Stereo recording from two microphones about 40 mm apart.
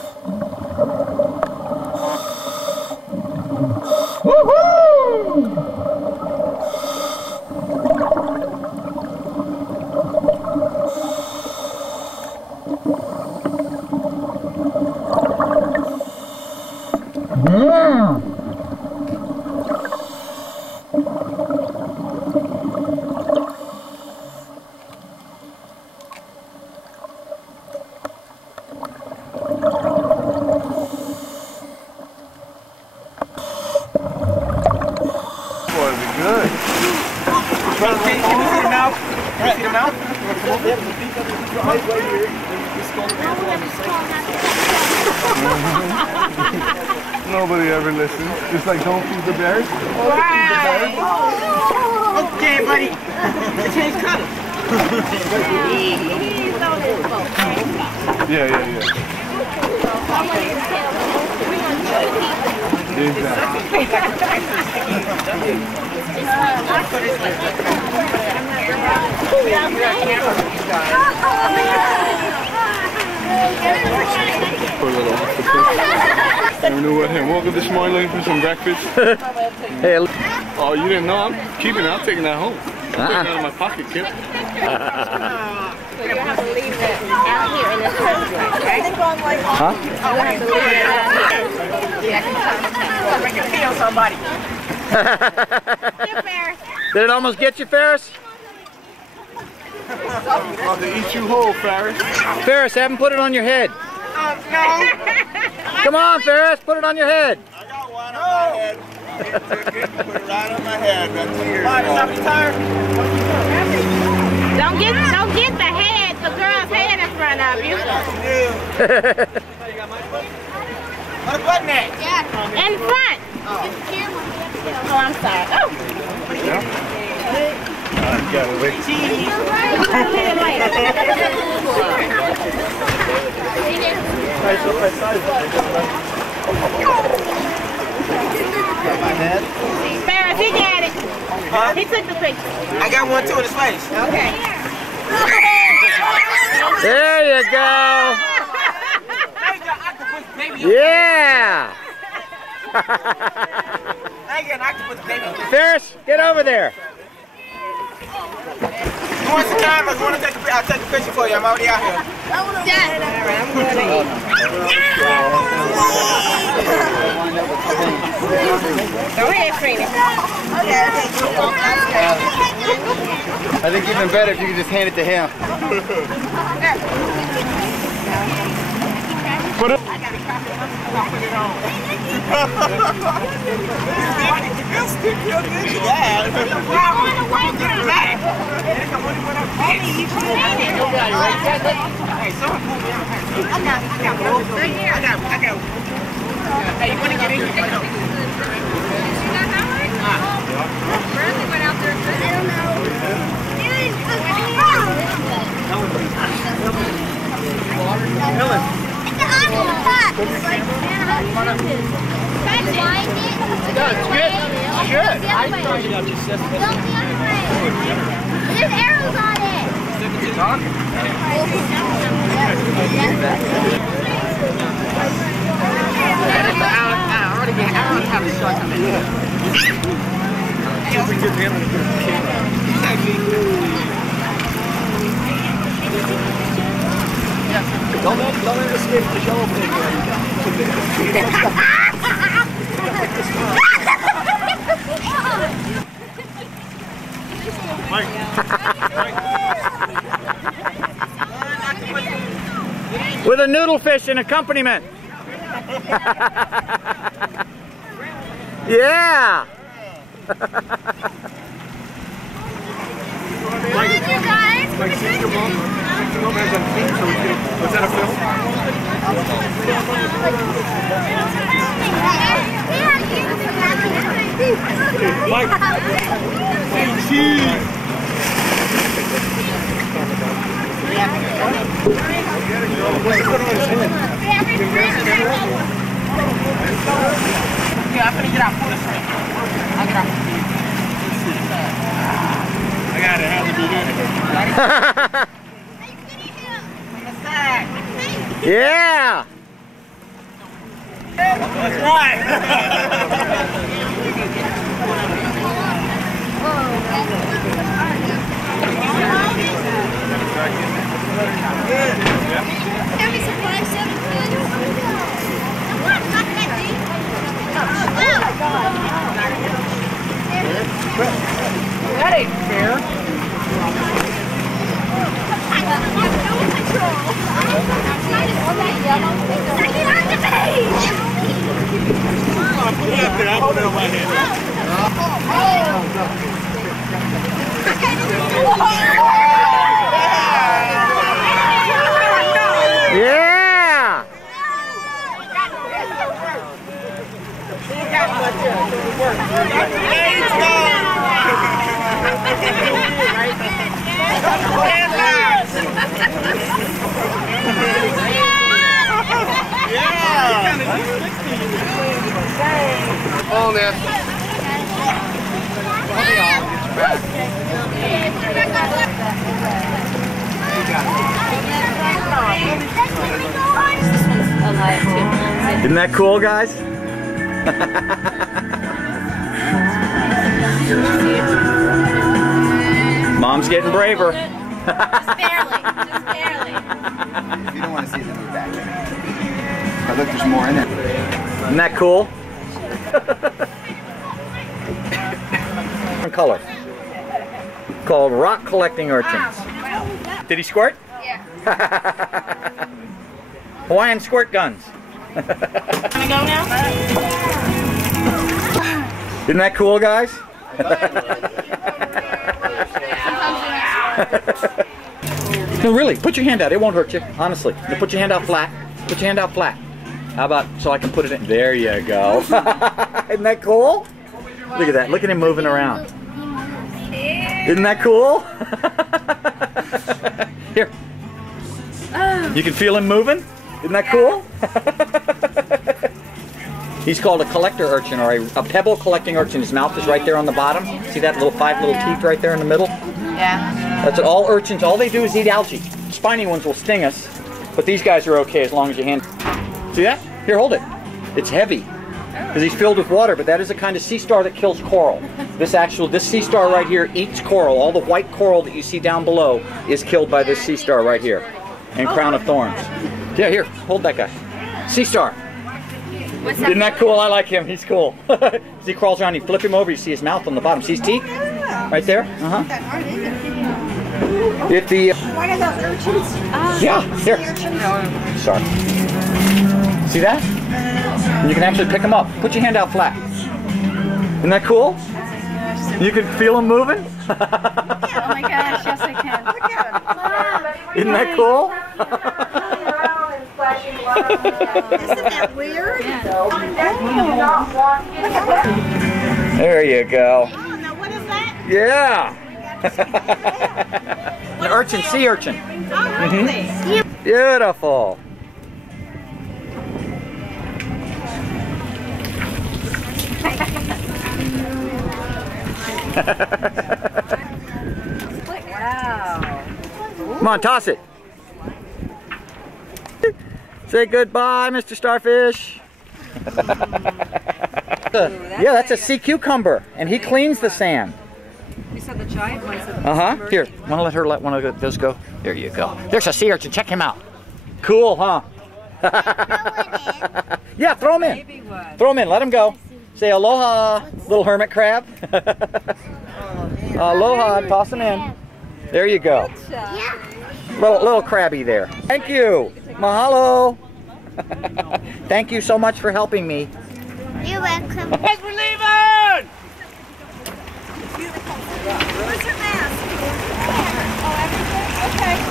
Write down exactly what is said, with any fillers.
Nobody ever listens. Just like, don't feed the bears. Oh, right. Feed the bears. Okay, buddy. Change colors. Yeah, yeah, yeah. Poor little octopus. Never knew what him. Welcome to Smiley for some breakfast. Hey. Oh, you didn't know? I'm keeping it. I'm taking that home. I'm uh-uh. taking it out of my pocket, kid. So you have to leave it out here in this room, right? Huh? You have to leave it out here. Yeah. Make it kill somebody. Here, Ferris. Did it almost get you, Ferris? Oh, they eat you whole, Ferris. Ferris, have him put it on your head. Oh, no. Come on, Ferris, put it on your head. I got one on my head. Put it right on my head. That's here. Don't get, don't get the head, the girl's head in front of you. What a button at? Yeah. In front. Oh. Oh, I'm sorry. Oh. I got it. Wait. Cheese. Ferris, he got it. Huh? He took the picture. I got one too in his face. Okay. There you go. Yeah. Ferris, get over there. Who wants the camera? Who wants to take a picture? I'll take a picture for you. I'm already out here. Yeah. I'm good at it. Go ahead, Freeman. I think even better if you could just hand it to him. Put it. I got a copy. I'll put it on. Hey, you want to get in here? Bradley went out there. I don't know. Helen. It's an awesome pup. It's like, man, how do you do this? Wind it. No, it's good. It's good. I thought you got just set. Don't the other way. There's arrows on it. It's on? I already get arrows have a shot on it. Don't let, don't let it escape the show thing. Mike. Mike. With a noodle fish and accompaniment. Yeah. Mike, you guys. Mike, see your mom. Mom has a thing, so we can. Was that a film? Mike. Cheese. Yeah, I'm gonna get out for this one. I'll get out. I got it. It has to be here. Yeah. That's right. Every surprise seven kids. What? Not that deep. Oh my God. That ain't fair. Yeah! Come on, Ness. Isn't that cool, guys? Mom's getting braver. Just barely. Just barely. If you don't want to see it, then move back. Oh, look, there's more in it. Isn't that cool? Different color. Called rock collecting urchins. Did he squirt? Yeah. Hawaiian squirt guns. Can I go now? Isn't that cool, guys? No, really, put your hand out. It won't hurt you, honestly. Now put your hand out flat. Put your hand out flat. How about so I can put it in? There you go. Isn't that cool? Look at that. Look at him moving around. Isn't that cool? Here. You can feel him moving? Isn't that cool? He's called a collector urchin, or a, a pebble collecting urchin. His mouth is right there on the bottom. See that little five little teeth right there in the middle? Yeah. That's what all urchins, all they do is eat algae. Spiny ones will sting us, but these guys are okay as long as you hand. See that? Here, hold it. It's heavy because he's filled with water, but that is a kind of sea star that kills coral. This actual, this sea star right here eats coral. All the white coral that you see down below is killed by this sea star right here. And crown of thorns. Yeah, here, hold that guy. Sea star. What's that? Isn't that cool? I like him. He's cool. As he crawls around, you flip him over, you see his mouth on the bottom. See his teeth? Right there? Uh-huh. If the... What are those urchins? Uh, yeah, here. Sorry. See that? And you can actually pick them up. Put your hand out flat. Isn't that cool? You can feel them moving? Oh my gosh, yes I can. Look at him. Wow. Isn't that cool? Isn't that weird? Yeah. There you go. Oh, now what is that? Yeah. An urchin, sea urchin. Oh, really? Mm-hmm. Beautiful. Wow. Come on, toss it. Say goodbye, Mister Starfish. Ooh, that's yeah, that's a sea cucumber, and he cleans the sand. You said the giant one. Uh huh. Here, want to let her let one of those go? There you go. There's a sea urchin. Check him out. Cool, huh? Yeah, throw him in. Throw him in. Let him go. Say aloha, little hermit crab. Aloha. Toss him in. There you go. Little little crabby there. Thank you. Mahalo. Thank you so much for helping me. You're welcome. Guys, we're leaving! Where's your mask? Oh, everything? Okay.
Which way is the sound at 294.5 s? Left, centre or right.
Left.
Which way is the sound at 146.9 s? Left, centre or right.
Left.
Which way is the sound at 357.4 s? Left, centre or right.
Centre.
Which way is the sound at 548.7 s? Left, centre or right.
Left.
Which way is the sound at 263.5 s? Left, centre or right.
Centre.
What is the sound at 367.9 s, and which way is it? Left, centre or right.
Vehicle, centre.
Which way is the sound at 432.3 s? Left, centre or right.
Left.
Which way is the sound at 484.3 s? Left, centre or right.
Left.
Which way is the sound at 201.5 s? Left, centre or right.
Centre.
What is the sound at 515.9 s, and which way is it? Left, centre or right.
Speech, left.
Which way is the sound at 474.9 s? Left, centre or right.
Centre.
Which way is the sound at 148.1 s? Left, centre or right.
Right.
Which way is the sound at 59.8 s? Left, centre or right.
Centre.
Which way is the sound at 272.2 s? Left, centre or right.
Centre.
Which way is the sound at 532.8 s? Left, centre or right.
Left.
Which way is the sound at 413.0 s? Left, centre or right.
Centre.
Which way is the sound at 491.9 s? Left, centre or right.
Left.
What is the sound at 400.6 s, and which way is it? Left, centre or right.
Speech, centre.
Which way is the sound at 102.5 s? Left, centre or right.
Left.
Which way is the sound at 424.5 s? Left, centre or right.
Left.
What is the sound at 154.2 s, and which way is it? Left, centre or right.
Speech, centre.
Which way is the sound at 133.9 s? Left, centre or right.
Centre.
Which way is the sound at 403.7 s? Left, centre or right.
Left.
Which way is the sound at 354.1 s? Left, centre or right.
Centre.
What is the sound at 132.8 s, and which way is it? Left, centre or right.
Speech, centre.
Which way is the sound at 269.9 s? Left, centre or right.
Centre.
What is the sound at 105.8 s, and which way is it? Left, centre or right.
Speech, left.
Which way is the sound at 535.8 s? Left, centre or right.
Left.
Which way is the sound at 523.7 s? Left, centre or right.
Left.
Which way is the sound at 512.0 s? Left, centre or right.
Right.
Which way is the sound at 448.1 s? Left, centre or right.
Centre.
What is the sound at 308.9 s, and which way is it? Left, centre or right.
Vehicle, centre.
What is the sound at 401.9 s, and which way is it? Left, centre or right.
Vehicle, left.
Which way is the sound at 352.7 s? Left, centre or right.
Centre.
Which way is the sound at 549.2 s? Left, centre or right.
Left.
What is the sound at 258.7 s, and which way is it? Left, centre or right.
Speech, left.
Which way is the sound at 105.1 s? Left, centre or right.
Right.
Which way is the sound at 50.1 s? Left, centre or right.
Centre.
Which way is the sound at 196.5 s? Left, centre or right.
Centre.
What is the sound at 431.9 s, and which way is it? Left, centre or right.
Music, centre.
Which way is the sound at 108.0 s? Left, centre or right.
Centre.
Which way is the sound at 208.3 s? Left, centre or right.
Centre.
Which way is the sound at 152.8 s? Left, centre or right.
Left.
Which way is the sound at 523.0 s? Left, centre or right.
Centre.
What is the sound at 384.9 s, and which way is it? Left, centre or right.
Speech, left.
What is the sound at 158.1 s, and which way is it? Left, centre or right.
Speech, centre.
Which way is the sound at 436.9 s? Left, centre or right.
Left.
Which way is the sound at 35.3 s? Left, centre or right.
Centre.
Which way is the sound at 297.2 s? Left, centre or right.
Centre.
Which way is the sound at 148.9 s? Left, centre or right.
Right.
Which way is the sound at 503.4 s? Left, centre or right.
Left.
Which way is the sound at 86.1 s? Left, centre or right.
Centre.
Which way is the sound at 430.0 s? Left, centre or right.
Left.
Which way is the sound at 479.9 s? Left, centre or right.
Left.